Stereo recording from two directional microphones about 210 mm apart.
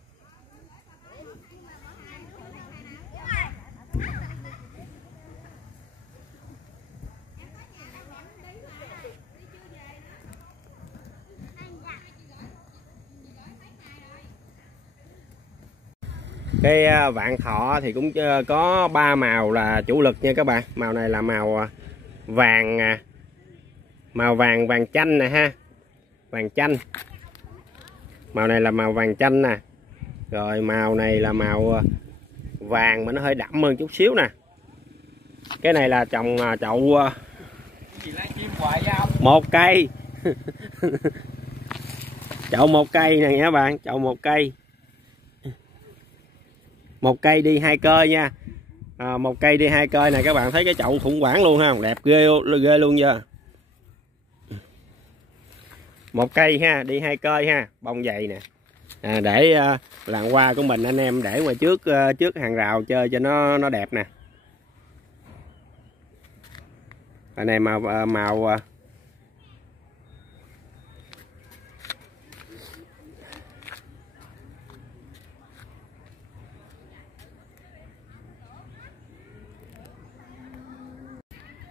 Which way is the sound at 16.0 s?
55° right (ahead or behind).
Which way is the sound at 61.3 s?
15° right (ahead or behind).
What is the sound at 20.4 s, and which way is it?
Speech, 15° right (ahead or behind).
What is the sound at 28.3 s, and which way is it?
Speech, 10° right (ahead or behind).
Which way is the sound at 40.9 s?
15° right (ahead or behind).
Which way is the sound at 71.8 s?
10° left (ahead or behind).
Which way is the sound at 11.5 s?
55° left (ahead or behind).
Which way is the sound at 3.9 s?
35° left (ahead or behind).